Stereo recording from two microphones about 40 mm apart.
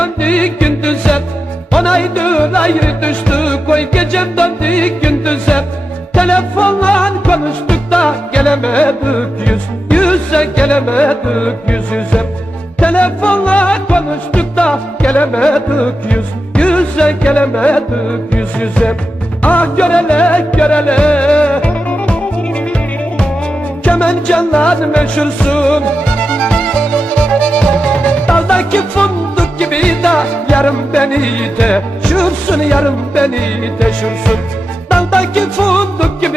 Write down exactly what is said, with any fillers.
Dandik gündüz hep onaydır ayrı düştük. Oy gecem dandik gündüz hep telefonla konuştuk da gelemedik yüz yüze, gelemedik yüz yüze. Telefonla konuştuk da gelemedik yüz yüze, gelemedik yüz yüze. Ah görele görele kemençanlar meşhursun, daldaki fındık gibi de yarım beni teşhursun, yarım beni teşhursun. Daldaki fındık gibi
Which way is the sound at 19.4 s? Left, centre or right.
Left.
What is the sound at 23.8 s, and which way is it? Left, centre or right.
Music, left.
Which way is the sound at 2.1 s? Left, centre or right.
Left.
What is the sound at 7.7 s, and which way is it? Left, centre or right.
Music, left.